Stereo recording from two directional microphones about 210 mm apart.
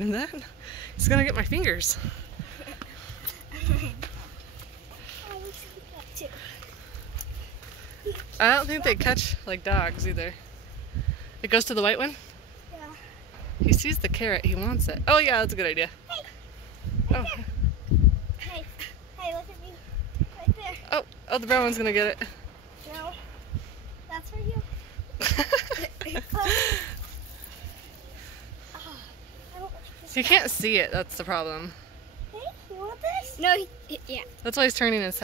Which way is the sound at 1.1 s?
10° left (ahead or behind).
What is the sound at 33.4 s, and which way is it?
A woman's voice, 45° left (ahead or behind).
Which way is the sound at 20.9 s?
25° left (ahead or behind).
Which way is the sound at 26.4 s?
15° left (ahead or behind).